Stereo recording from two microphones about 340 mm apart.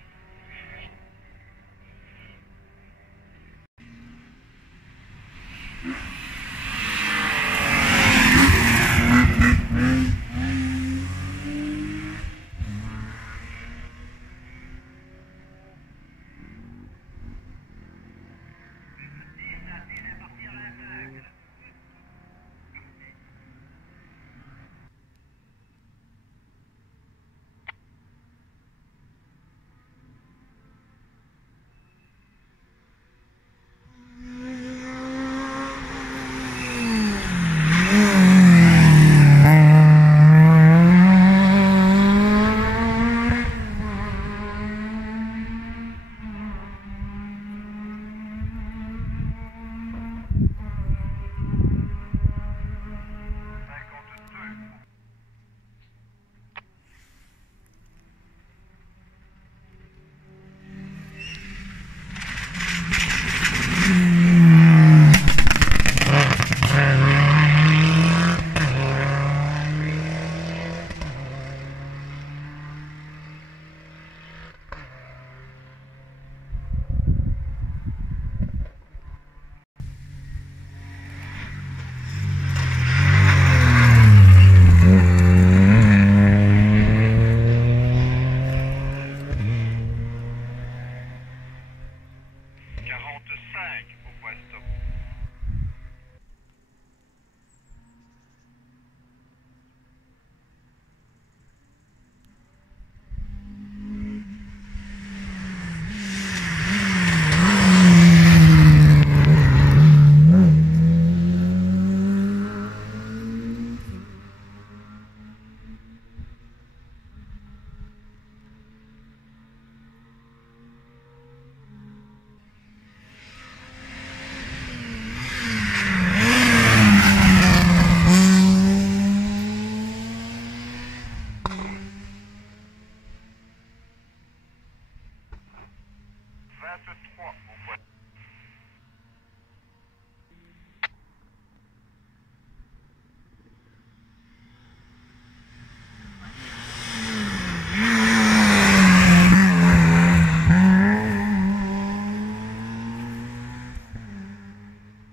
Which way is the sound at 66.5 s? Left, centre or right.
Centre.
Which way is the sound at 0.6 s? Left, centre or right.
Right.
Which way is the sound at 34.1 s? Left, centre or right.
Centre.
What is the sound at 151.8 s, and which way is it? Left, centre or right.
Vehicle, right.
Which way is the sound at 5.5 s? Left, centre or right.
Centre.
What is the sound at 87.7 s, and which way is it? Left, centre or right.
Vehicle, centre.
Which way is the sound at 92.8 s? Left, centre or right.
Centre.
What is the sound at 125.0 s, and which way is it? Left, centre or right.
Vehicle, centre.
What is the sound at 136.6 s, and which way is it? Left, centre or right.
Radio, centre.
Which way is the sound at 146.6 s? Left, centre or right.
Centre.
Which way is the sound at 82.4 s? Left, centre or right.
Centre.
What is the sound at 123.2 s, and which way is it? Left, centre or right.
Vehicle, centre.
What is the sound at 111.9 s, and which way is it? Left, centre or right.
Vehicle, centre.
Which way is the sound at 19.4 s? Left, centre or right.
Centre.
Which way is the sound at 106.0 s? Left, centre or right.
Centre.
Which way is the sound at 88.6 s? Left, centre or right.
Centre.